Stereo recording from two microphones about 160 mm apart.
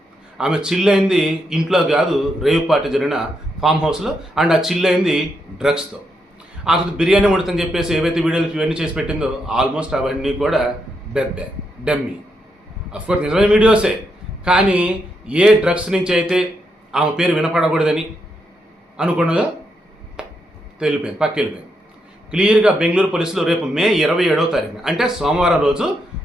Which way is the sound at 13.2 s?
5° right (ahead or behind).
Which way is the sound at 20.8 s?
5° right (ahead or behind).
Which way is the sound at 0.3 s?
5° right (ahead or behind).